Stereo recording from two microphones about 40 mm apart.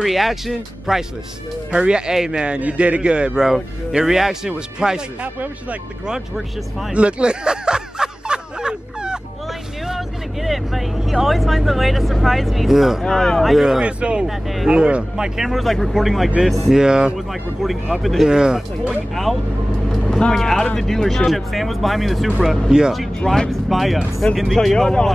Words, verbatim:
Reaction, priceless. Her rea hey man, you did it good, bro. Your reaction was priceless. Like halfway over, she's like, the garage works just fine. Look, look. Well, I knew I was gonna get it, but he always finds a way to surprise me. So, yeah. Uh, I yeah. Knew so that day. Yeah. Was, my camera was like recording like this. Yeah. So it was like recording up in the yeah. like pulling out. Pulling out of the dealership, Sam was behind me in the Supra. Yeah. She drives by us in the Toyota.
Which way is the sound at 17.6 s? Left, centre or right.
Centre.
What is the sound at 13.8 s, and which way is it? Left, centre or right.
Speech, right.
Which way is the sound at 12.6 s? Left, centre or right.
Centre.